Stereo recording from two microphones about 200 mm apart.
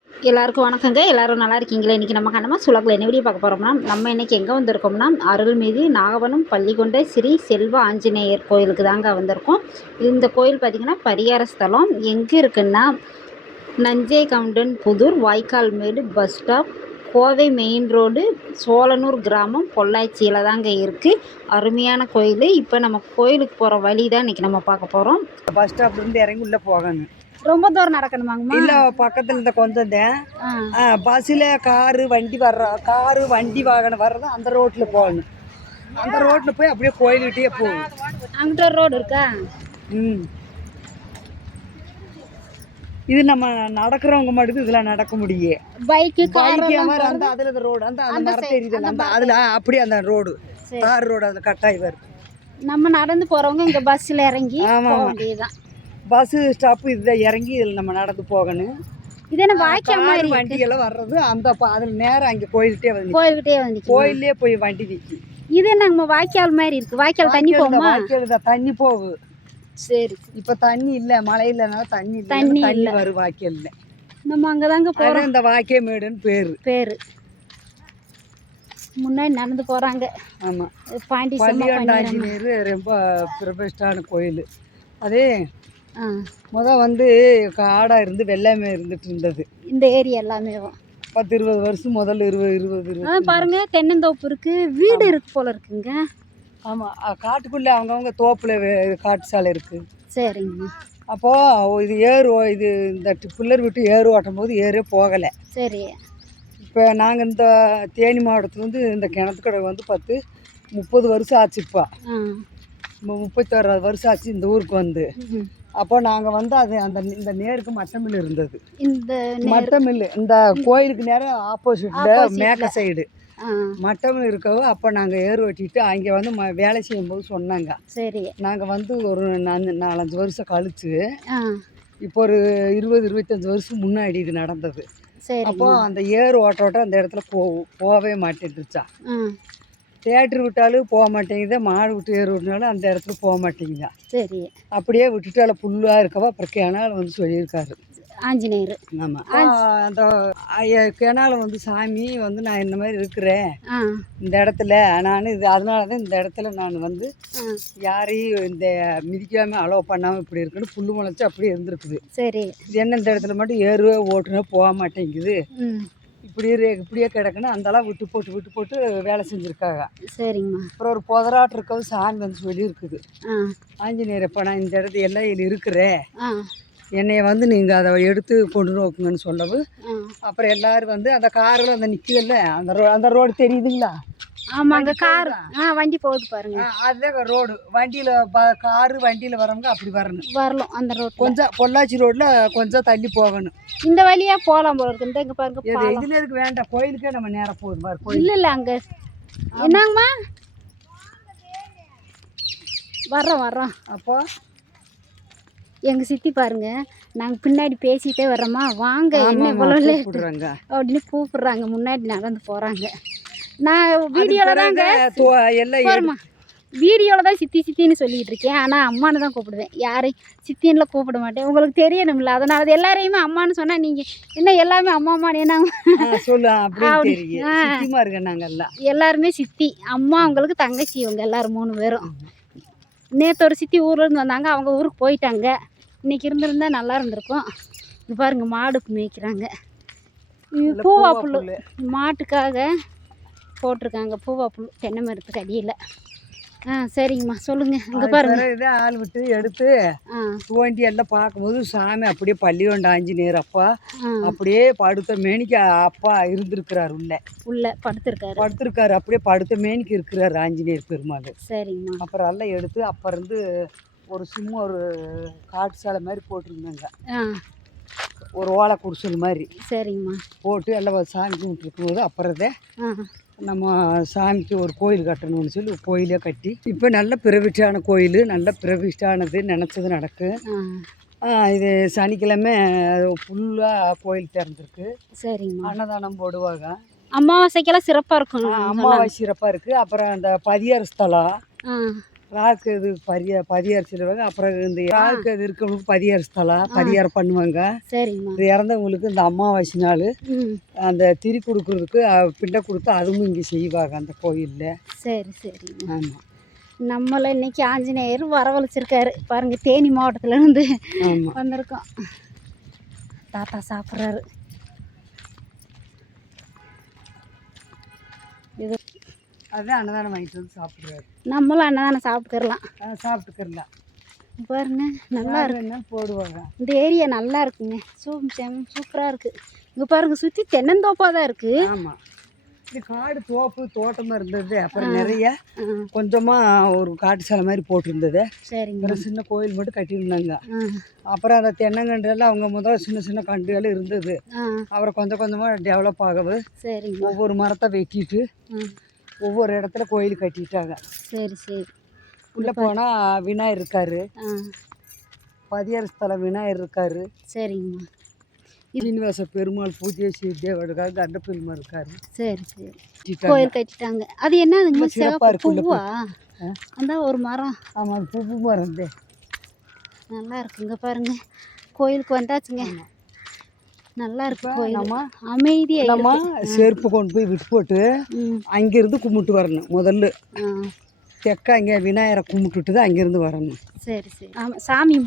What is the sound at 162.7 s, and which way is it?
Speech, 50° left (ahead or behind).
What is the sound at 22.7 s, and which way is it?
Speech, 30° left (ahead or behind).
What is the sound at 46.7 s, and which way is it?
A man's voice, 35° left (ahead or behind).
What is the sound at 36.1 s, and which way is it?
A man's voice, 55° left (ahead or behind).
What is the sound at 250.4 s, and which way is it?
Speech, 55° left (ahead or behind).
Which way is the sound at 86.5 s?
50° left (ahead or behind).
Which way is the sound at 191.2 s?
45° right (ahead or behind).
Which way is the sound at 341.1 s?
45° left (ahead or behind).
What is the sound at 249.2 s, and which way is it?
Speech, 50° left (ahead or behind).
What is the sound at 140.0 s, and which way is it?
Speech, 50° left (ahead or behind).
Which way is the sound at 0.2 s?
15° left (ahead or behind).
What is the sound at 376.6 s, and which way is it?
Speech, 45° left (ahead or behind).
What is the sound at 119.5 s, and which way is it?
Speech, 45° left (ahead or behind).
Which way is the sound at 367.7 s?
35° left (ahead or behind).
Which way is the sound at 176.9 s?
55° left (ahead or behind).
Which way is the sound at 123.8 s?
55° left (ahead or behind).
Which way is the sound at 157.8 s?
40° left (ahead or behind).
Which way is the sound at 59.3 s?
10° left (ahead or behind).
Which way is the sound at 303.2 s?
30° left (ahead or behind).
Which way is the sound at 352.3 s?
35° left (ahead or behind).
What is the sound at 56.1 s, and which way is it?
Speech, 40° left (ahead or behind).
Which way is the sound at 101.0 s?
35° left (ahead or behind).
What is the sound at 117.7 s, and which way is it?
Speech, 65° left (ahead or behind).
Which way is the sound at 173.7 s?
45° left (ahead or behind).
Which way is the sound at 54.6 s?
45° left (ahead or behind).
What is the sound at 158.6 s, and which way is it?
Speech, 45° left (ahead or behind).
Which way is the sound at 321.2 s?
10° right (ahead or behind).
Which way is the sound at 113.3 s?
45° left (ahead or behind).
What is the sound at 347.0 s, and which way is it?
Speech, 55° left (ahead or behind).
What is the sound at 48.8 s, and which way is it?
A man's voice, 50° left (ahead or behind).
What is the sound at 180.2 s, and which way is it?
Speech, 55° left (ahead or behind).